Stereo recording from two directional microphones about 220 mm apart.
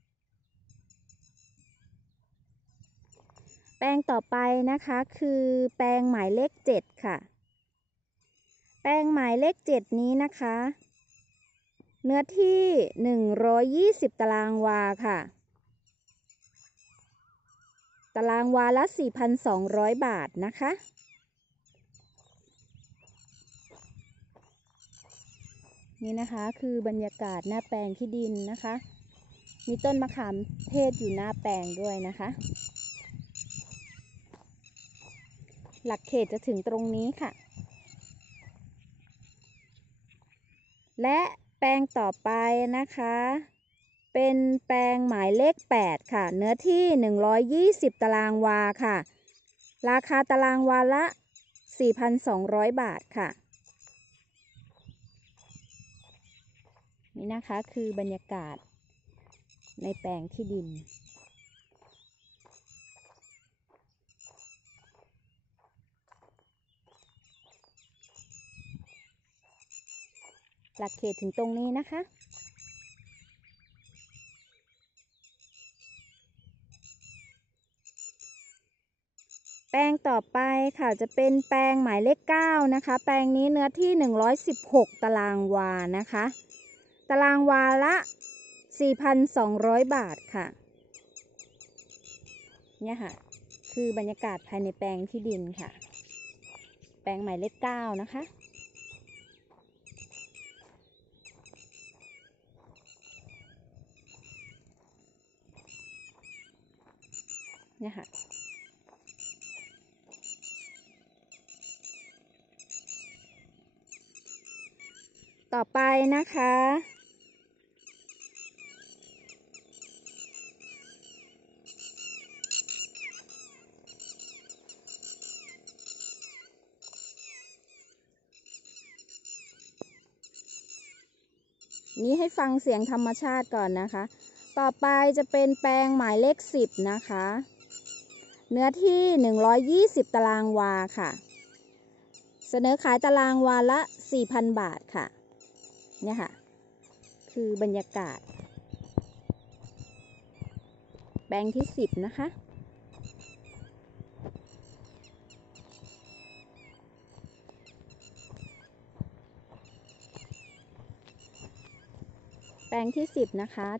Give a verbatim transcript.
แปลงต่อไปนะคะคือแปลงหมายเลขเจ็ดค่ะแปลงหมายเลขเจ็ดนี้นะคะเนื้อที่หนึ่งร้อยยี่สิบตารางวาค่ะตารางวาละ สี่พันสองร้อย บาทนะคะนี่นะคะคือบรรยากาศหน้าแปลงที่ดินนะคะมีต้นมะขามเทศอยู่หน้าแปลงด้วยนะคะหลักเขตจะถึงตรงนี้ค่ะและแปลงต่อไปนะคะเป็นแปลงหมายเลขแปดค่ะเนื้อที่หนึ่งร้อยยี่สิบตารางวาค่ะราคาตารางวาละ สี่พันสองร้อย บาทค่ะนี่นะคะคือบรรยากาศในแปลงที่ดินหลักเขตถึงตรงนี้นะคะแปลงต่อไปค่ะจะเป็นแปลงหมายเลขเก้านะคะแปลงนี้เนื้อที่หนึ่งร้อยสิบหกตารางวานะคะตารางวาละ สี่พันสองร้อย บาทค่ะเนี่ยค่ะคือบรรยากาศภายในแปลงที่ดินค่ะแปลงหมายเลขเก้านะคะเนี่ยค่ะต่อไปนะคะนี้ให้ฟังเสียงธรรมชาติก่อนนะคะต่อไปจะเป็นแปลงหมายเลขสิบนะคะเนื้อที่หนึ่งร้อยยี่สิบตารางวาค่ะเสนอขายตารางวาละ สี่พัน บาทค่ะเนี่ยค่ะคือบรรยากาศแปลงที่สิบนะคะแปลงที่สิบนะคะ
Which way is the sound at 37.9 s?
45° left (ahead or behind).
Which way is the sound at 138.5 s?
15° left (ahead or behind).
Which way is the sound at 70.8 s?
10° right (ahead or behind).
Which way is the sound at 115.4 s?
10° right (ahead or behind).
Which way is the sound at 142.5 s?
20° left (ahead or behind).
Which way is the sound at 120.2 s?
5° left (ahead or behind).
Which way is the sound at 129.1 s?
40° right (ahead or behind).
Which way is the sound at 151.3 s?
5° right (ahead or behind).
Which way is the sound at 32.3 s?
5° left (ahead or behind).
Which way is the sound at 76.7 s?
50° right (ahead or behind).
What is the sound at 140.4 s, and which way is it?
Speech, 15° left (ahead or behind).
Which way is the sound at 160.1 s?
25° left (ahead or behind).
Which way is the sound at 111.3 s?
50° right (ahead or behind).